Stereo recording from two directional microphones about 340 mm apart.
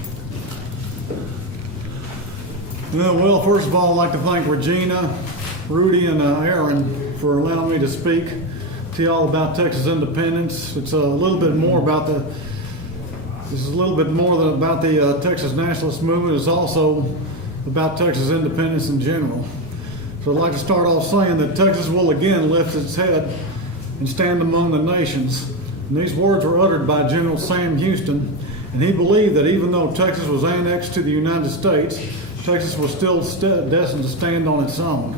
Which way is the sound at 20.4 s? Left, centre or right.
Right.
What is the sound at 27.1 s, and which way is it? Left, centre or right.
Speech, right.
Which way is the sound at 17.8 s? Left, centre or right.
Right.